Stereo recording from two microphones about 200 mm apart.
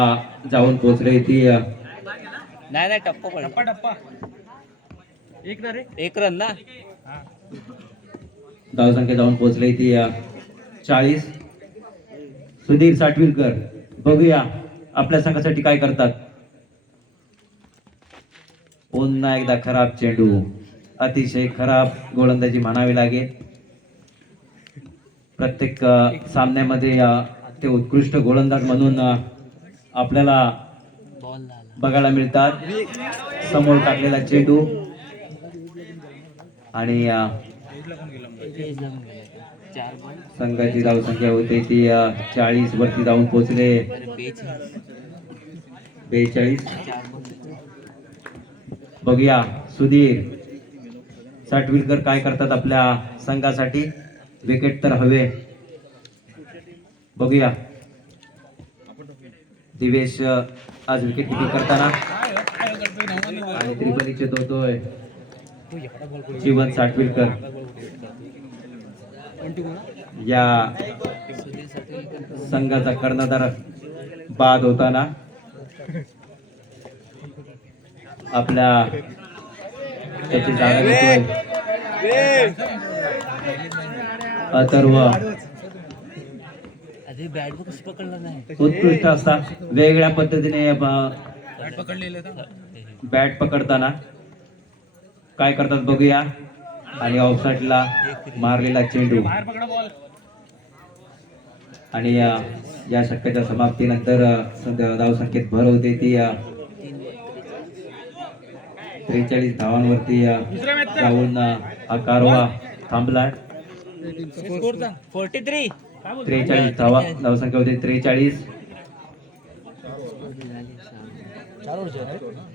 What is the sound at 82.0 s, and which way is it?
Speech, 45° left (ahead or behind).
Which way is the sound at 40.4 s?
25° left (ahead or behind).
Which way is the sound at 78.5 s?
25° left (ahead or behind).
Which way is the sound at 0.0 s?
25° left (ahead or behind).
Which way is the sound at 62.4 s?
15° right (ahead or behind).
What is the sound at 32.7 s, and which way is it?
Speech, 40° left (ahead or behind).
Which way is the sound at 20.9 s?
20° left (ahead or behind).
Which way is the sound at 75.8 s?
50° left (ahead or behind).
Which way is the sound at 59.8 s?
20° left (ahead or behind).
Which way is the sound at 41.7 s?
20° left (ahead or behind).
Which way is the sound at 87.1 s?
45° left (ahead or behind).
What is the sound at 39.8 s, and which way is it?
A man's voice, 45° left (ahead or behind).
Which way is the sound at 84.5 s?
25° left (ahead or behind).